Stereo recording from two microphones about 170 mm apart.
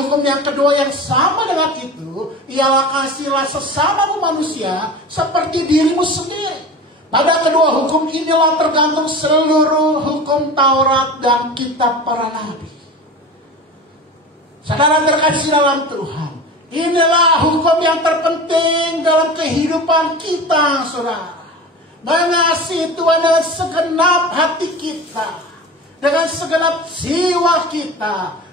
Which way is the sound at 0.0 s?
30° right (ahead or behind).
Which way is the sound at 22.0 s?
30° right (ahead or behind).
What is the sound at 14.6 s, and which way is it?
A man's voice, 30° right (ahead or behind).